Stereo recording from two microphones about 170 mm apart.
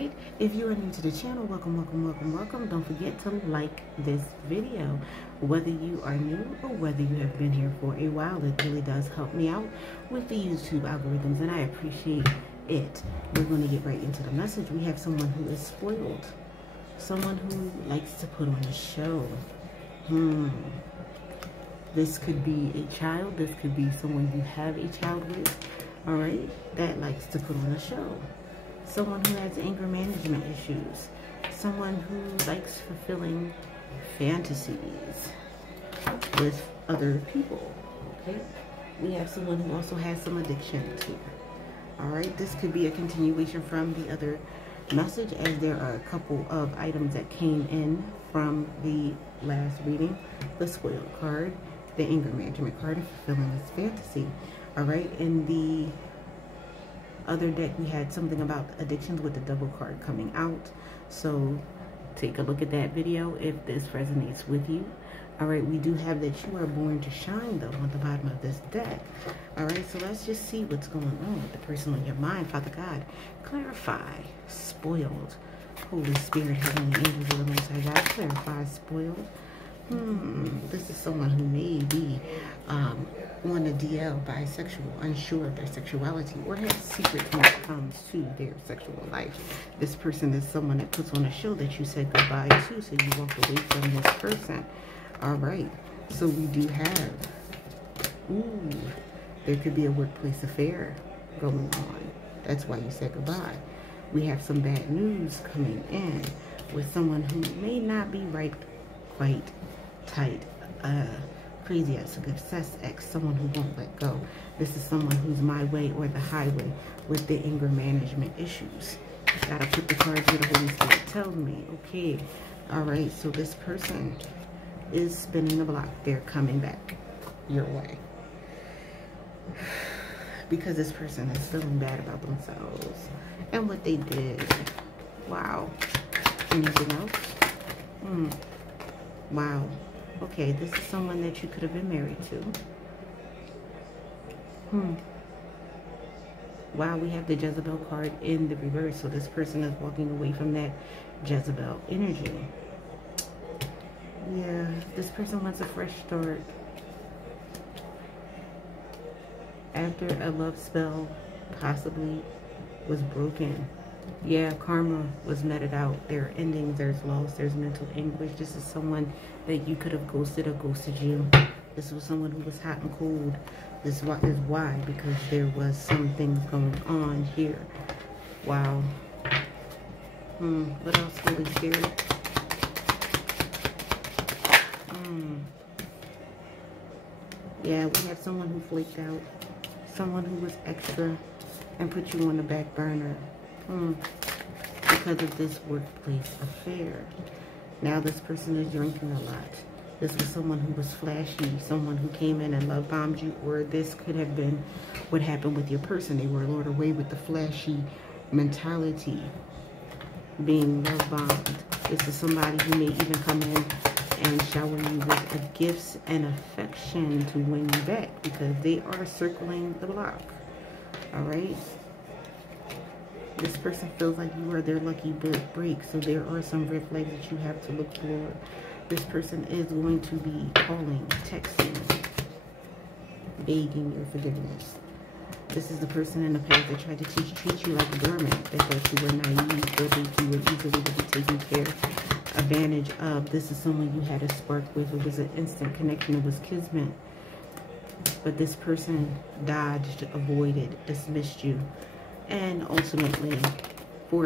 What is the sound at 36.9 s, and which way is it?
A woman's voice, 10° left (ahead or behind).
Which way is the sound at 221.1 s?
15° right (ahead or behind).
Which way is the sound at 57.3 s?
15° left (ahead or behind).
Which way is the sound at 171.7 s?
5° right (ahead or behind).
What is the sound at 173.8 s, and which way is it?
Speech, 5° right (ahead or behind).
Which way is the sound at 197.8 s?
10° right (ahead or behind).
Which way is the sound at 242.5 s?
5° left (ahead or behind).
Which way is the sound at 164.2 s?
10° left (ahead or behind).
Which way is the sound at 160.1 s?
10° left (ahead or behind).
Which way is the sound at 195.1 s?
5° right (ahead or behind).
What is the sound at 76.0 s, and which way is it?
Speech, centre (ahead or behind).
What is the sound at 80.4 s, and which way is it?
Speech, 5° right (ahead or behind).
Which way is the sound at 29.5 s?
10° left (ahead or behind).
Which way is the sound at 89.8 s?
5° right (ahead or behind).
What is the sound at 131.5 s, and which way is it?
Speech, 15° right (ahead or behind).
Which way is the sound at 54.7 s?
20° left (ahead or behind).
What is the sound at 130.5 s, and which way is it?
Speech, centre (ahead or behind).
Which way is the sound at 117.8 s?
Centre (ahead or behind).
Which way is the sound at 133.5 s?
Centre (ahead or behind).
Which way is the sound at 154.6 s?
10° left (ahead or behind).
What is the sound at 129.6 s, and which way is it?
Gasp, centre (ahead or behind).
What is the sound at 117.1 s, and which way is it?
Speech, 20° right (ahead or behind).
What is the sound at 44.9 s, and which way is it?
A woman's voice, 20° left (ahead or behind).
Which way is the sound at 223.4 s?
10° right (ahead or behind).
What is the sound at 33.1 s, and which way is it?
A woman's voice, 10° left (ahead or behind).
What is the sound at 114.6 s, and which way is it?
Speech, 10° right (ahead or behind).